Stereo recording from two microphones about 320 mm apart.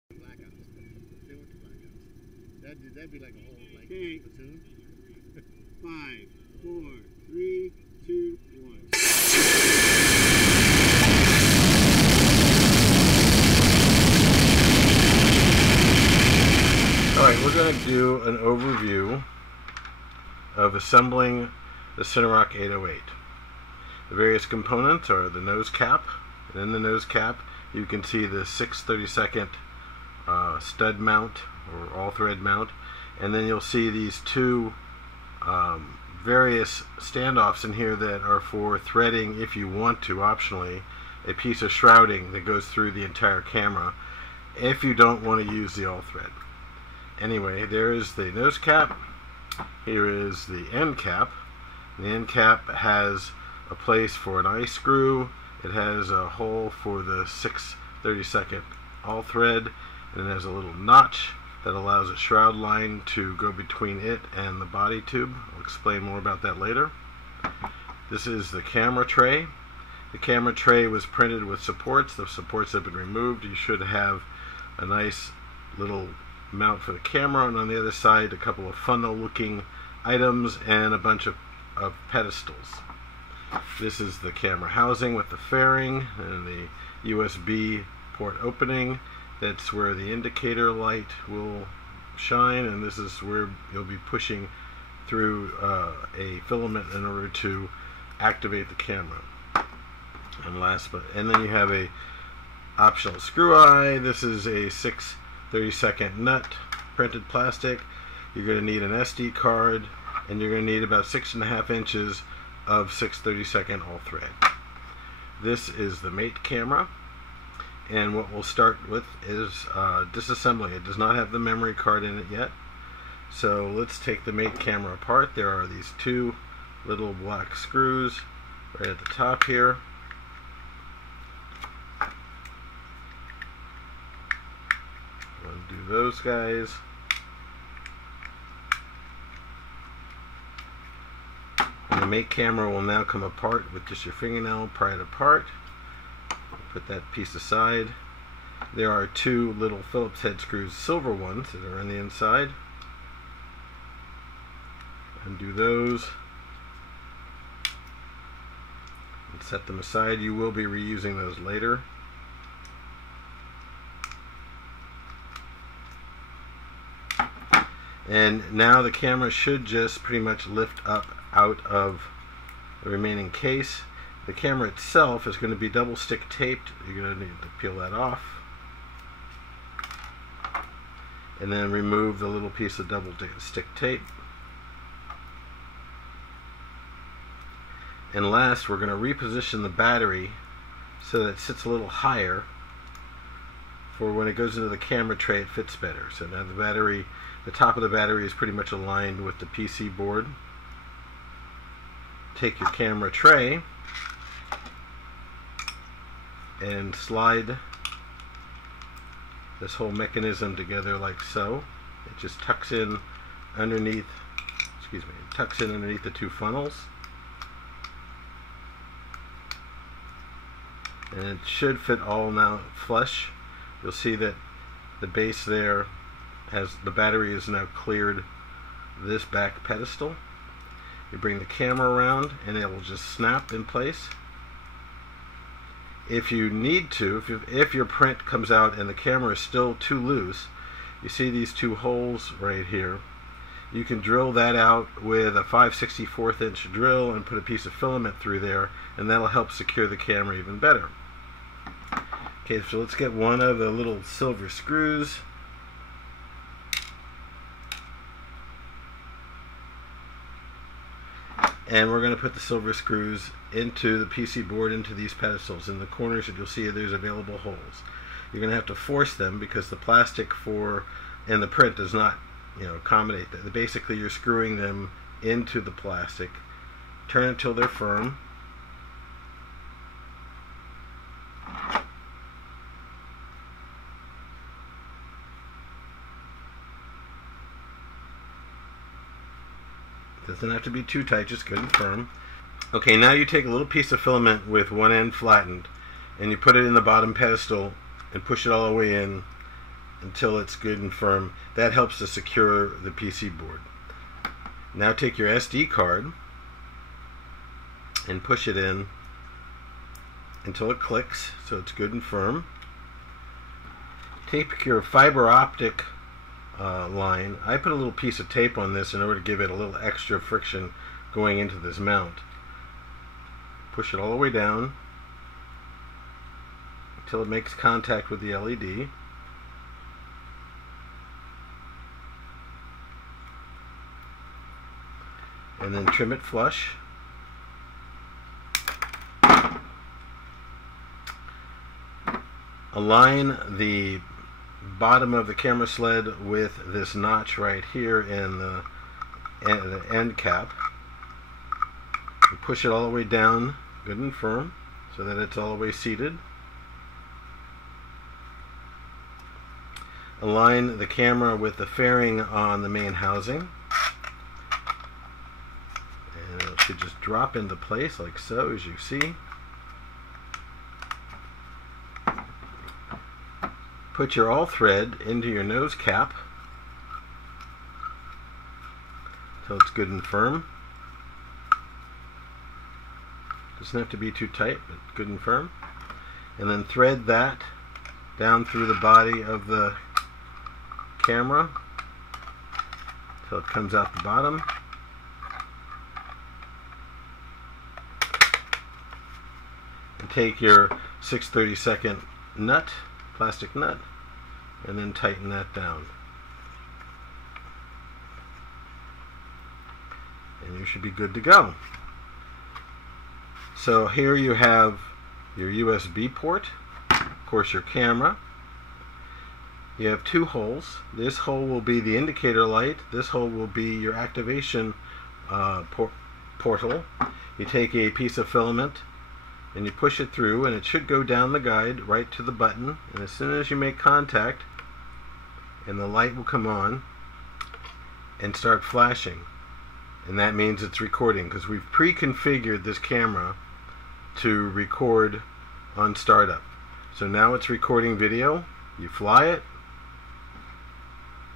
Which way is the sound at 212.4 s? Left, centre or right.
Centre.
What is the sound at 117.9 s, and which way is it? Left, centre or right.
Speech, centre.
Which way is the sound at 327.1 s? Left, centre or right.
Centre.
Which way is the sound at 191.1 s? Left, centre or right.
Centre.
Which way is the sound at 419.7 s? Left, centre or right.
Centre.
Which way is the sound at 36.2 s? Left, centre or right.
Centre.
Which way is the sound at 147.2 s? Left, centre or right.
Centre.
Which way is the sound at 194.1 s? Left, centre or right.
Centre.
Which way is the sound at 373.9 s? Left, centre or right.
Centre.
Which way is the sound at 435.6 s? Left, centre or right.
Centre.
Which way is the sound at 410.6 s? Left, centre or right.
Centre.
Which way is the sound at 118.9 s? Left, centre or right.
Centre.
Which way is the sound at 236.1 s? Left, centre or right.
Centre.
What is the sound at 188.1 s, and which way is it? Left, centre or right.
Speech, centre.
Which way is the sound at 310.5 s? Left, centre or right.
Centre.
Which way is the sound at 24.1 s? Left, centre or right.
Centre.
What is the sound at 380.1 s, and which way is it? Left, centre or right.
Speech, centre.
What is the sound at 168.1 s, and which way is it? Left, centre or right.
Speech, centre.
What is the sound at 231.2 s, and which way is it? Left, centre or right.
Speech, centre.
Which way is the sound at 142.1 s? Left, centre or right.
Centre.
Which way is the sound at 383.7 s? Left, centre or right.
Centre.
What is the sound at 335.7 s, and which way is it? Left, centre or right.
Speech, centre.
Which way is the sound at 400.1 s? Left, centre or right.
Centre.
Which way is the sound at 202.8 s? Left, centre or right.
Centre.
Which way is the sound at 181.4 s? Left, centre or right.
Centre.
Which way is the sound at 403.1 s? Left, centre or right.
Centre.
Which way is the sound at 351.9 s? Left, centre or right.
Centre.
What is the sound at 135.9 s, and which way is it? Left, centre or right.
Speech, centre.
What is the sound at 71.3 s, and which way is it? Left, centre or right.
Speech, centre.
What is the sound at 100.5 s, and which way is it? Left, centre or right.
Speech, centre.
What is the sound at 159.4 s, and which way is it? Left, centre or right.
Speech, centre.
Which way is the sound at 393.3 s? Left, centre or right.
Centre.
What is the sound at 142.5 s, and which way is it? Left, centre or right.
Speech, centre.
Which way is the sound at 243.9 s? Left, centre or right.
Centre.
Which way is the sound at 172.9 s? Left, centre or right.
Centre.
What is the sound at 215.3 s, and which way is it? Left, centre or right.
Speech, centre.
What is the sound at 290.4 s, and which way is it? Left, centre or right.
Speech, centre.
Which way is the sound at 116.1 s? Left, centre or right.
Centre.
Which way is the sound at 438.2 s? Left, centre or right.
Centre.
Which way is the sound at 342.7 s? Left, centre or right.
Centre.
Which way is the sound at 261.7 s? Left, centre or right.
Centre.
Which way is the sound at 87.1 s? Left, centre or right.
Centre.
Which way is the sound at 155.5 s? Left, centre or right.
Centre.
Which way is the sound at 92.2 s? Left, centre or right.
Centre.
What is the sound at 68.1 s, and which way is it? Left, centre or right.
Speech, centre.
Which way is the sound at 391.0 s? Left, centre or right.
Centre.